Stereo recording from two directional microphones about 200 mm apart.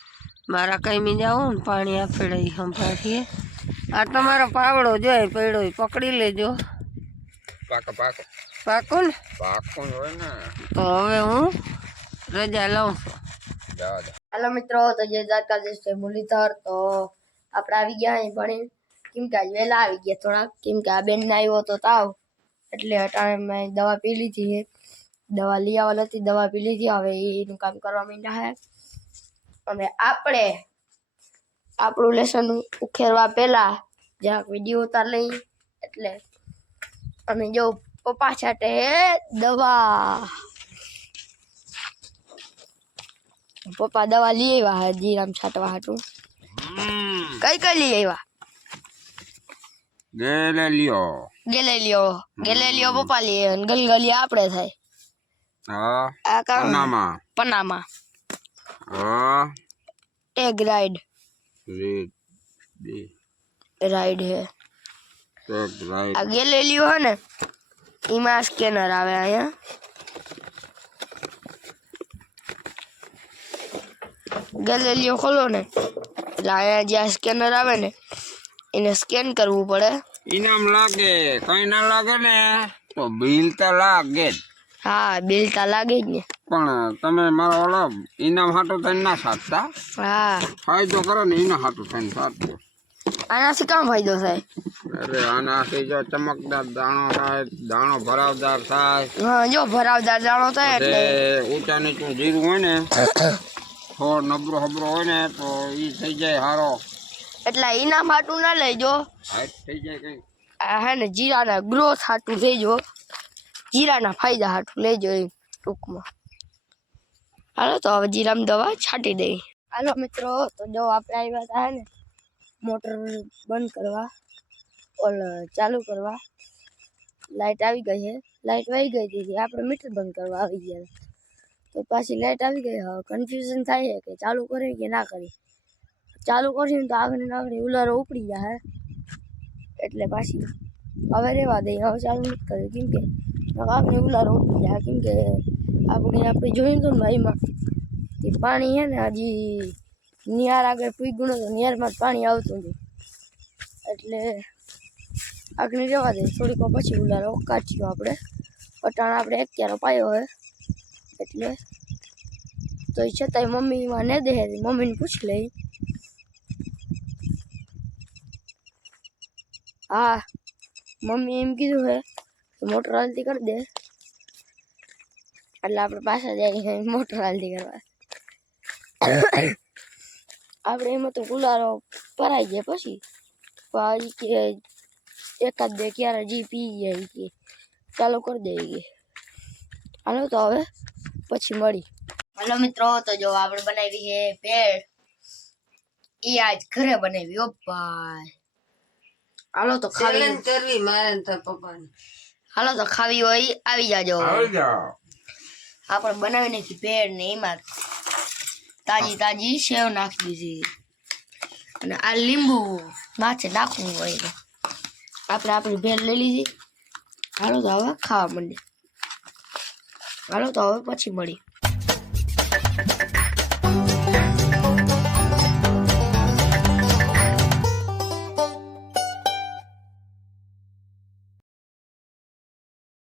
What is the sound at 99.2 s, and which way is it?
Speech, centre (ahead or behind).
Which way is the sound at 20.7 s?
25° right (ahead or behind).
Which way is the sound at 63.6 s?
10° right (ahead or behind).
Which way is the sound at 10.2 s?
20° right (ahead or behind).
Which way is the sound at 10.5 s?
5° right (ahead or behind).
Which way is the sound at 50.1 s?
10° right (ahead or behind).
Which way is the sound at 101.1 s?
25° right (ahead or behind).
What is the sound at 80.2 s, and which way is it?
Speech, 40° right (ahead or behind).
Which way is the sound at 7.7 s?
60° right (ahead or behind).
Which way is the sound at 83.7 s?
10° right (ahead or behind).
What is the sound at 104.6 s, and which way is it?
Speech, 30° right (ahead or behind).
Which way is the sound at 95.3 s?
15° right (ahead or behind).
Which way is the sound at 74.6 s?
10° right (ahead or behind).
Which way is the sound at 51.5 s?
5° left (ahead or behind).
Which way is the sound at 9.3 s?
50° right (ahead or behind).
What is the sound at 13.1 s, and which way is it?
Sawing, 35° left (ahead or behind).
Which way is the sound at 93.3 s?
20° right (ahead or behind).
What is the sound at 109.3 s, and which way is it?
Speech, 35° left (ahead or behind).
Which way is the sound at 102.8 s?
25° right (ahead or behind).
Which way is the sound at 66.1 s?
10° left (ahead or behind).